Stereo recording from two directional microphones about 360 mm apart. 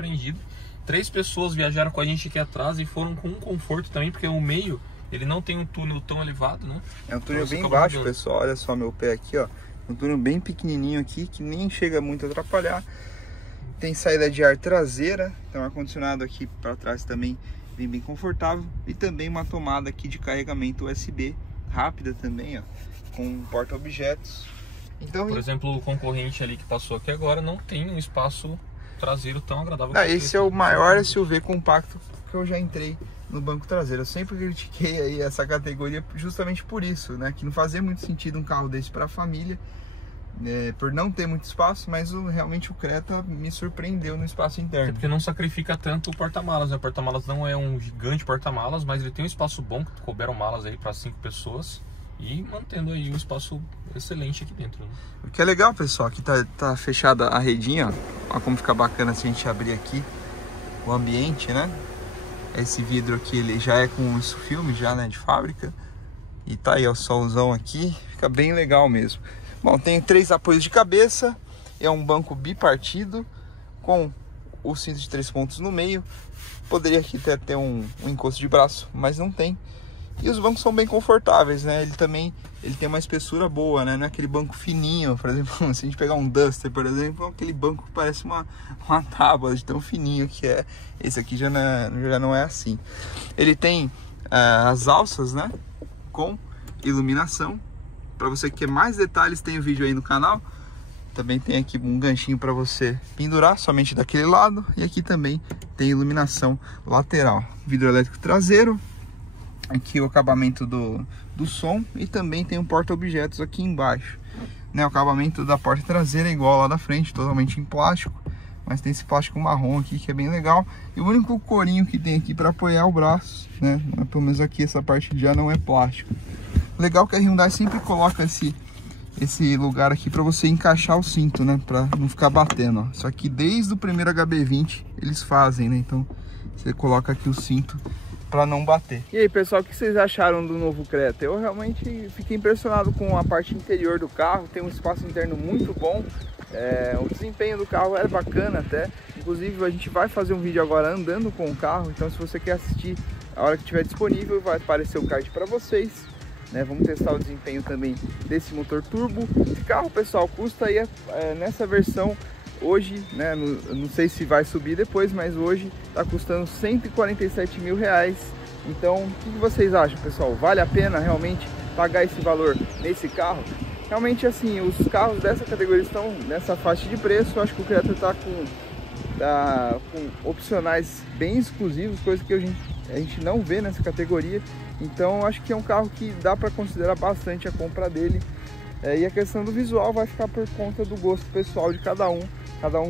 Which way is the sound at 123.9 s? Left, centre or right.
Left.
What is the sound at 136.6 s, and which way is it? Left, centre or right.
Speech, left.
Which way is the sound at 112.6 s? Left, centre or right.
Centre.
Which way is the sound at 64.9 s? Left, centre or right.
Centre.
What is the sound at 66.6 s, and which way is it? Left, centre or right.
Speech, centre.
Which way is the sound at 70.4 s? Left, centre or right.
Centre.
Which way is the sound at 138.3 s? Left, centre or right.
Centre.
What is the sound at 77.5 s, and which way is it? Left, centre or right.
Speech, centre.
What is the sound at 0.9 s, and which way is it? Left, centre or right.
Speech, centre.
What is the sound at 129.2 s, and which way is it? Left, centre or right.
Speech, centre.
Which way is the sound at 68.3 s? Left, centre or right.
Left.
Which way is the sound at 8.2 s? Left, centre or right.
Centre.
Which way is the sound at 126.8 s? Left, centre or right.
Centre.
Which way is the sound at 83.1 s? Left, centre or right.
Left.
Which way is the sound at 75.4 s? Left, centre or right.
Centre.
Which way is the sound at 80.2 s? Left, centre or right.
Left.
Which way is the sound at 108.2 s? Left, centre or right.
Centre.